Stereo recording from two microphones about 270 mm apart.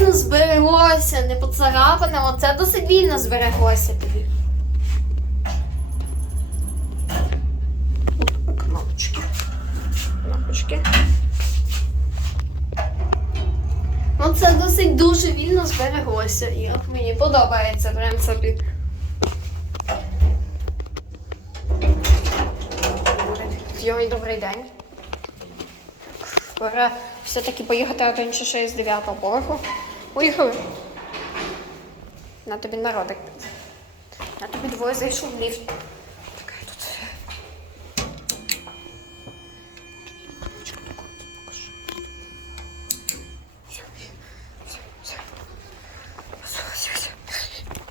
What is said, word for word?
Збереглося, не поцарапане, оце досить вільно збереглося. Кнопочки. Кнопочки. Оце досить дуже вільно збереглося. І от мені подобається, в принципі. Йой, добрий день. Пора все-таки поїхати один чи шість з дев'ятого поверху. Поїхали. На тобі народик. На тобі двоє зайшов в ліфт. Така я тут. Все, все, все.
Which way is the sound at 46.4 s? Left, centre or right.
Centre.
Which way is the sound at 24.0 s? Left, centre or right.
Centre.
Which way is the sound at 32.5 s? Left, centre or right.
Centre.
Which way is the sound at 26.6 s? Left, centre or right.
Centre.